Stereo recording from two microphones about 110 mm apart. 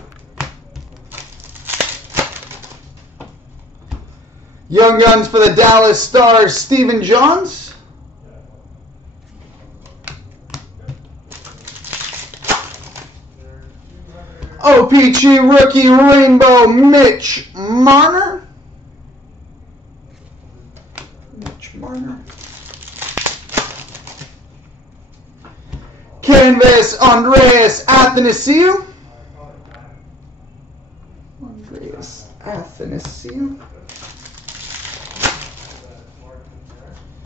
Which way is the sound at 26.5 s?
35° right (ahead or behind).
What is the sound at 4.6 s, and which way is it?
Speech, 40° right (ahead or behind).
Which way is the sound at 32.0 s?
20° right (ahead or behind).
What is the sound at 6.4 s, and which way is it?
Speech, 30° right (ahead or behind).